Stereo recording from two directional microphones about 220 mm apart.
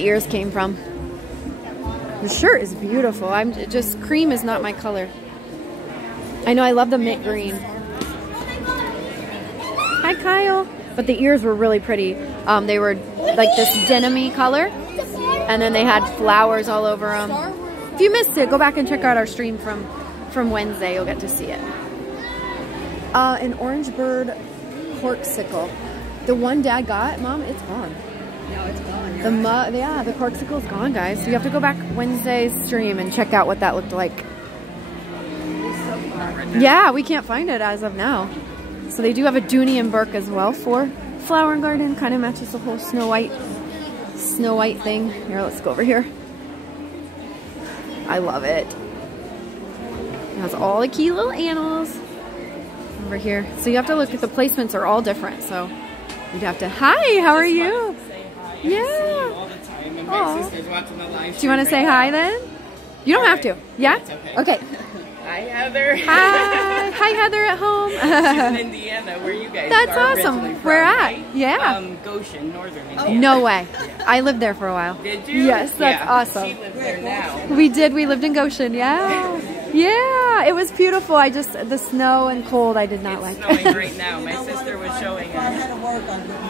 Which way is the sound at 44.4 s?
20° right (ahead or behind).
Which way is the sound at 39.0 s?
5° right (ahead or behind).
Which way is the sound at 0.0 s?
Centre (ahead or behind).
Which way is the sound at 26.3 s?
15° right (ahead or behind).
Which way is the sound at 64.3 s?
15° right (ahead or behind).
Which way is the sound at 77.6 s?
Centre (ahead or behind).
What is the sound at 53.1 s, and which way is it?
A woman's voice, 5° left (ahead or behind).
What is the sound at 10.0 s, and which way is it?
A woman's voice, 10° right (ahead or behind).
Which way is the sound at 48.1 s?
10° right (ahead or behind).